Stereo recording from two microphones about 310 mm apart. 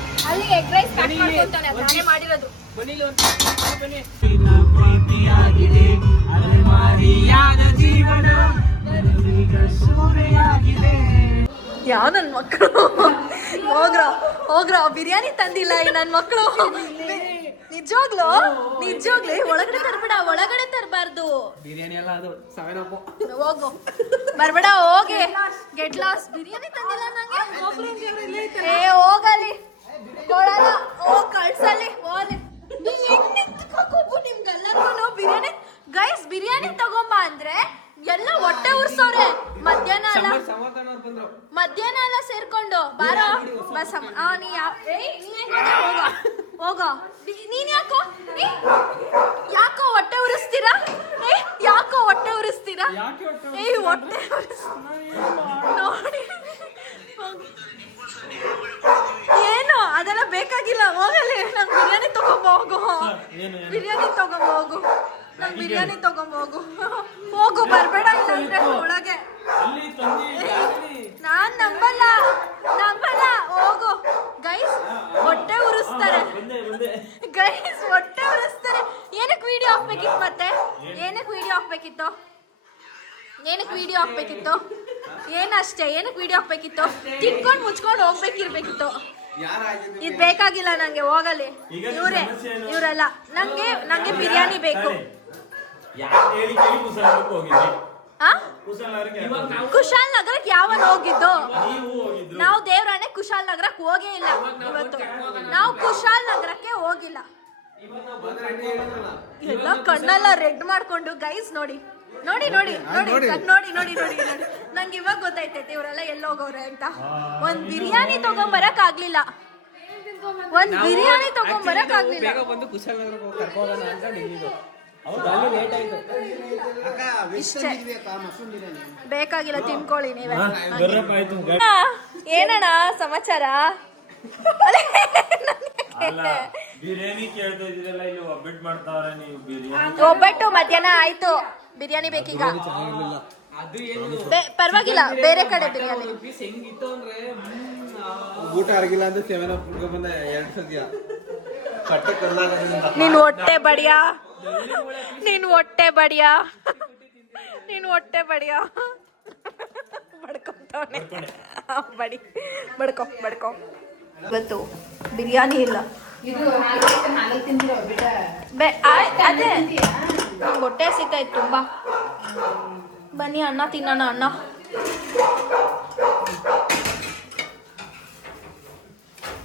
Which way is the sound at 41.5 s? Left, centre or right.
Centre.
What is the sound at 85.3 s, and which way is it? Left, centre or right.
A woman's voice, centre.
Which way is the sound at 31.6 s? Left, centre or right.
Centre.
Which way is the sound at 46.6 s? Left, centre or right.
Centre.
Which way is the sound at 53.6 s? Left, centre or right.
Centre.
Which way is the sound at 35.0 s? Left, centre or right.
Centre.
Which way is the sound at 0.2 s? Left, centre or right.
Centre.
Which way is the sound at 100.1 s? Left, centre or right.
Centre.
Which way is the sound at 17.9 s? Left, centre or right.
Centre.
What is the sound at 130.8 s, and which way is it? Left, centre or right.
A man's voice, right.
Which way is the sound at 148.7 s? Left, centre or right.
Right.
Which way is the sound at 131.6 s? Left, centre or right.
Centre.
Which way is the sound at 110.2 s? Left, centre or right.
Centre.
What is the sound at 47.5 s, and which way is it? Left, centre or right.
A child's voice, centre.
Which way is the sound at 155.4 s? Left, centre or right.
Left.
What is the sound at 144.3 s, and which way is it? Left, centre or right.
A woman's voice, centre.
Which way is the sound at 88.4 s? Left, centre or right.
Left.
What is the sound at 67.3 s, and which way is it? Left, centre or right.
Chatter, centre.